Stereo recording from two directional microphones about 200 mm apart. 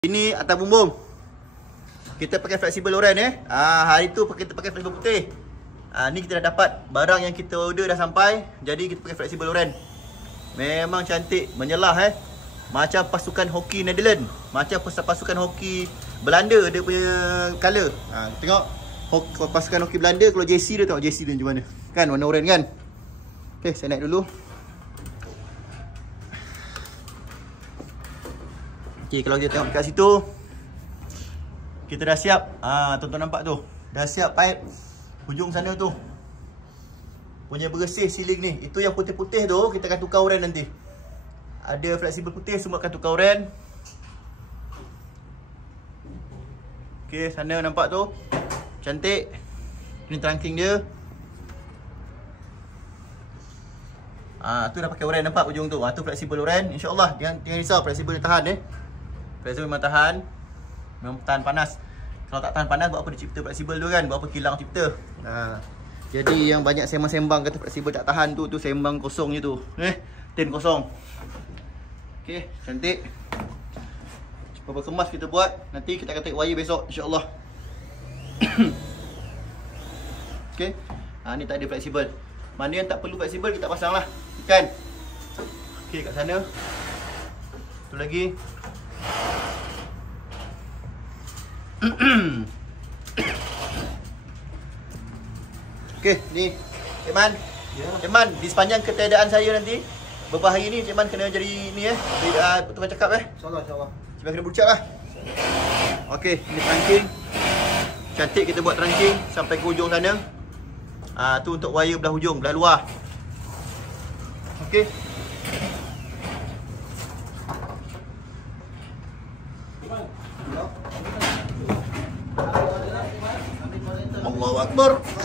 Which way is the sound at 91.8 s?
Centre (ahead or behind).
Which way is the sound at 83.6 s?
5° right (ahead or behind).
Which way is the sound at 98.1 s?
Centre (ahead or behind).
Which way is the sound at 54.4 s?
5° right (ahead or behind).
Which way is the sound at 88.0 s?
Centre (ahead or behind).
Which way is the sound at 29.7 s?
10° right (ahead or behind).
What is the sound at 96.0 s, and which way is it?
A man's voice, 20° right (ahead or behind).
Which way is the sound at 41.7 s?
15° right (ahead or behind).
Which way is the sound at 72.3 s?
Centre (ahead or behind).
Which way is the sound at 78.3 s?
Centre (ahead or behind).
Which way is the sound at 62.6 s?
5° right (ahead or behind).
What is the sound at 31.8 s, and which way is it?
Speech, 5° right (ahead or behind).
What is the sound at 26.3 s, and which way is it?
Music, 20° right (ahead or behind).